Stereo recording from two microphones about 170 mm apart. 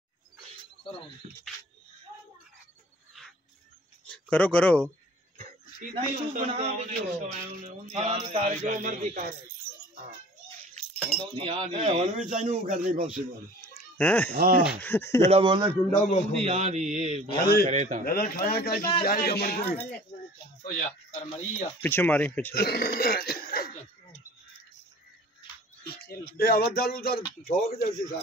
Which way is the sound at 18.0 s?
60° left (ahead or behind).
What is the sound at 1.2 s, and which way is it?
A man's voice, 45° right (ahead or behind).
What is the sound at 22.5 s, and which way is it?
Speech, 65° left (ahead or behind).